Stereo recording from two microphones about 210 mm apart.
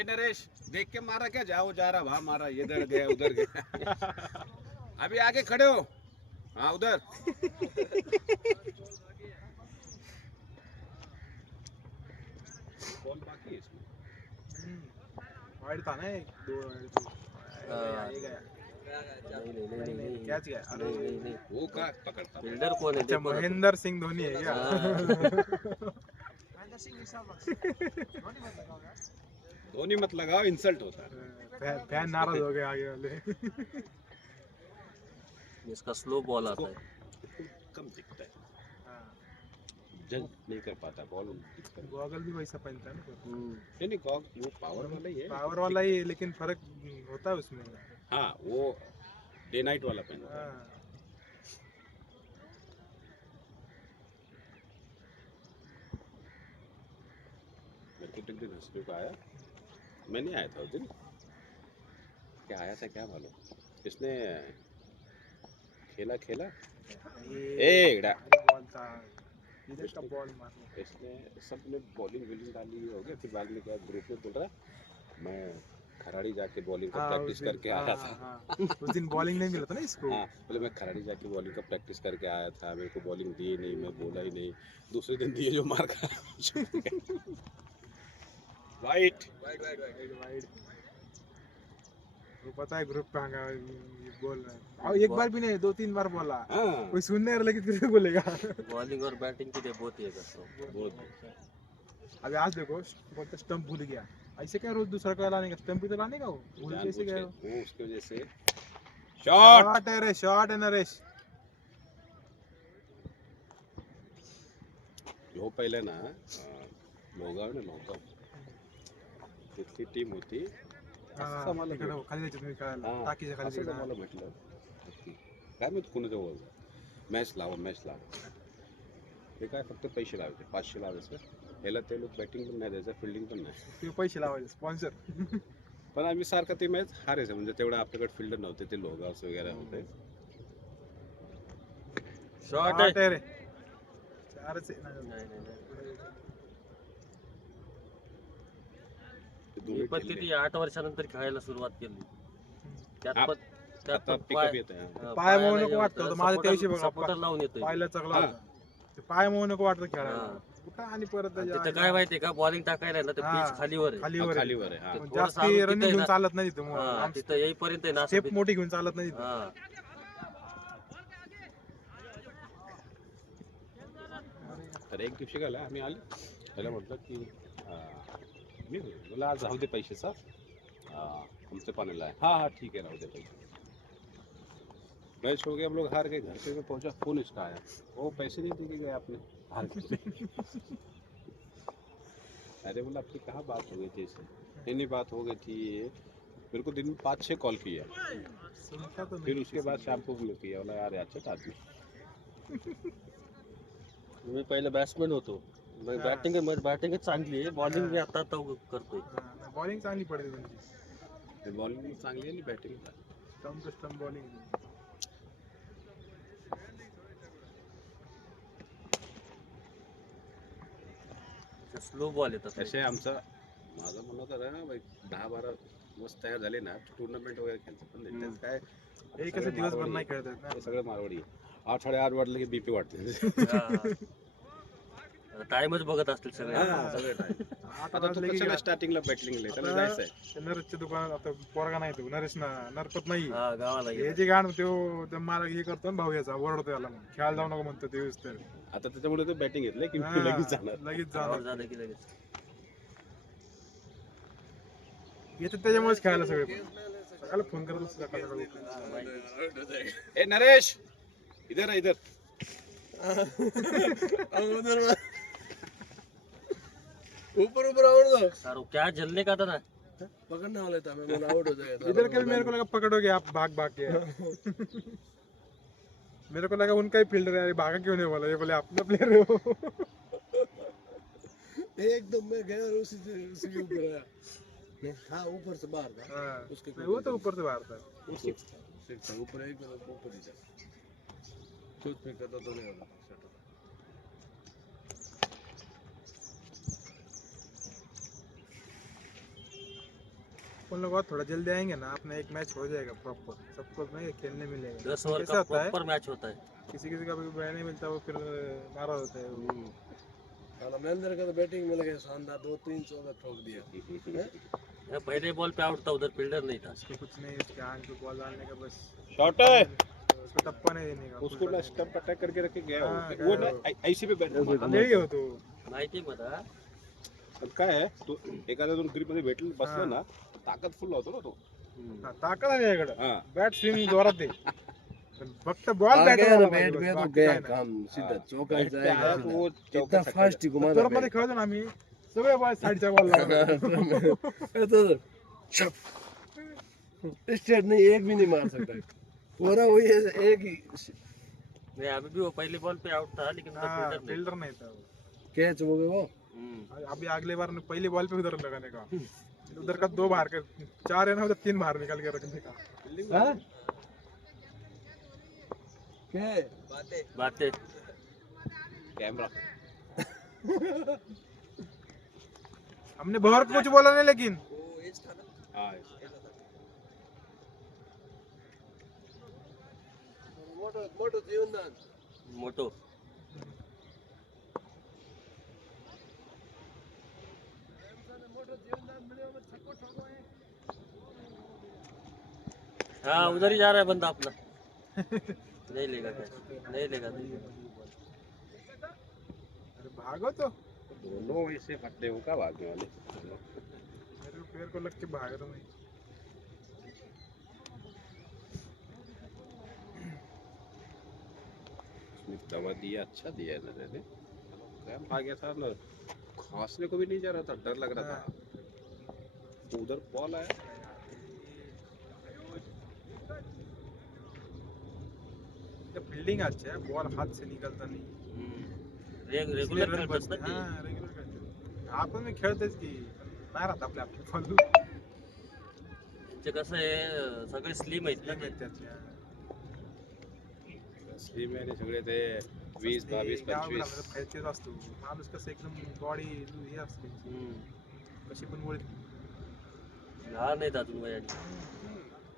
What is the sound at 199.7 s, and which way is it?
Speech, 35° left (ahead or behind).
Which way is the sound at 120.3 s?
35° left (ahead or behind).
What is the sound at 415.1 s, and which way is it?
Speech, 45° left (ahead or behind).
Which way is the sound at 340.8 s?
5° left (ahead or behind).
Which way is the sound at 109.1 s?
35° left (ahead or behind).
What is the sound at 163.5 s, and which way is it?
Speech, 15° right (ahead or behind).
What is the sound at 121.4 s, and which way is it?
Speech, 35° left (ahead or behind).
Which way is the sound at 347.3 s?
40° right (ahead or behind).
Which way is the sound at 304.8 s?
10° right (ahead or behind).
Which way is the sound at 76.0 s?
25° left (ahead or behind).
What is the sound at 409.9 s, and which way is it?
Vehicle, 10° left (ahead or behind).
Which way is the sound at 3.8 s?
5° left (ahead or behind).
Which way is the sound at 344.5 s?
45° right (ahead or behind).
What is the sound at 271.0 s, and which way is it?
A man's voice, 40° left (ahead or behind).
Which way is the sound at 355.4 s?
50° right (ahead or behind).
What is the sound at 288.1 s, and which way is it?
Speech, 40° left (ahead or behind).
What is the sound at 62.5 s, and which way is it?
Speech, 40° left (ahead or behind).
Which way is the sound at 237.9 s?
50° left (ahead or behind).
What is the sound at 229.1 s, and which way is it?
Speech, 10° left (ahead or behind).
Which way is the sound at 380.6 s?
50° right (ahead or behind).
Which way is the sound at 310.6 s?
55° left (ahead or behind).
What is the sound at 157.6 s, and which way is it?
A man's voice, 5° left (ahead or behind).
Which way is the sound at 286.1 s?
15° left (ahead or behind).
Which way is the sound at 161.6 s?
15° right (ahead or behind).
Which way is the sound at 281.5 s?
55° left (ahead or behind).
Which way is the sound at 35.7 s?
15° right (ahead or behind).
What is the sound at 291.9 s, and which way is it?
Speech, 55° left (ahead or behind).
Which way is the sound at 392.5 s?
5° left (ahead or behind).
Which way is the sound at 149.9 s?
15° right (ahead or behind).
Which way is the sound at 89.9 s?
15° left (ahead or behind).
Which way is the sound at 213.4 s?
10° left (ahead or behind).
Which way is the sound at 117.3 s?
35° left (ahead or behind).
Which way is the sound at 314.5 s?
5° left (ahead or behind).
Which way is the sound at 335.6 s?
10° left (ahead or behind).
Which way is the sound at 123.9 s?
30° left (ahead or behind).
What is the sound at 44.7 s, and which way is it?
Speech, 45° left (ahead or behind).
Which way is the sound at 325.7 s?
10° right (ahead or behind).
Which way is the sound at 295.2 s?
5° left (ahead or behind).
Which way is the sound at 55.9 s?
65° left (ahead or behind).